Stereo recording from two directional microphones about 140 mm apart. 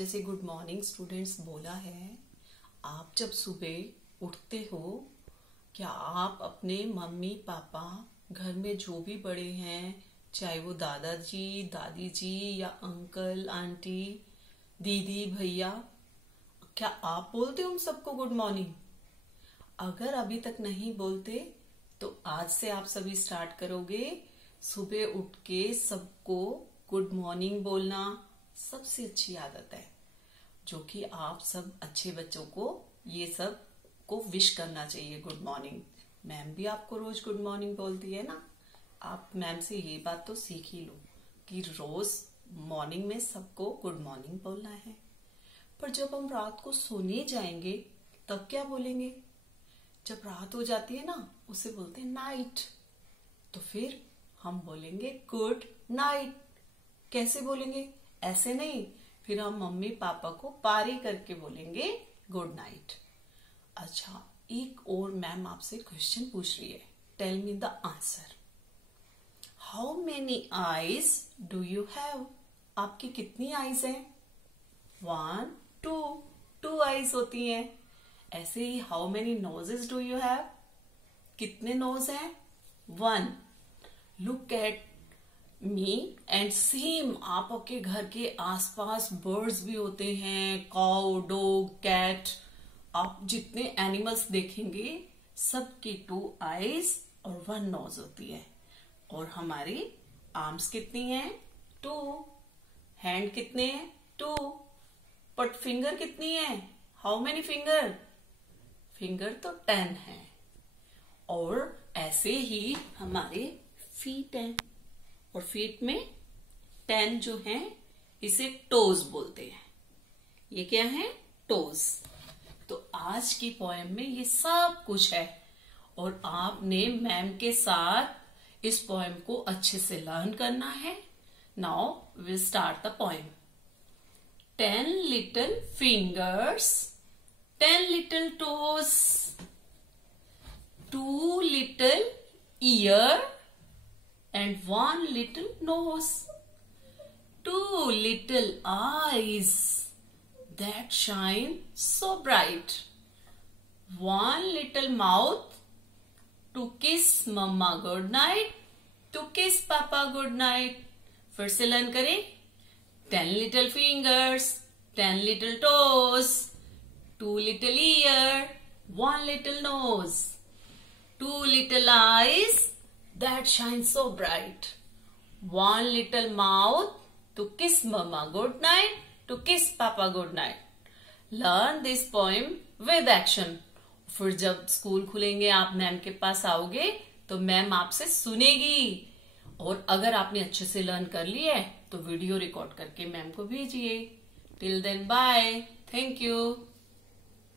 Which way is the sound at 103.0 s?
Centre (ahead or behind).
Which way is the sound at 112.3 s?
5° left (ahead or behind).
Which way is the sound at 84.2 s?
5° left (ahead or behind).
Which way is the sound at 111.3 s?
5° left (ahead or behind).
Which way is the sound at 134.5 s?
5° left (ahead or behind).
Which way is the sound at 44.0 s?
Centre (ahead or behind).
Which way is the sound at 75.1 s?
5° left (ahead or behind).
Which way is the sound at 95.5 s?
5° left (ahead or behind).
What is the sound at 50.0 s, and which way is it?
A woman's voice, 5° left (ahead or behind).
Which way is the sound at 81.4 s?
5° left (ahead or behind).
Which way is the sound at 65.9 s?
Centre (ahead or behind).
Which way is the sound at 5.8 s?
10° left (ahead or behind).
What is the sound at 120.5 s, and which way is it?
A woman's voice, centre (ahead or behind).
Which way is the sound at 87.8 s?
Centre (ahead or behind).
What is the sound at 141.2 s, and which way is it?
A woman's voice, 10° left (ahead or behind).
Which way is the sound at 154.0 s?
5° left (ahead or behind).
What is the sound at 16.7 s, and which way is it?
Speech, 10° left (ahead or behind).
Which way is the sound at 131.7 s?
Centre (ahead or behind).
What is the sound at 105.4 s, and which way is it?
A woman's voice, 10° left (ahead or behind).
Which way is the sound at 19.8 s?
10° left (ahead or behind).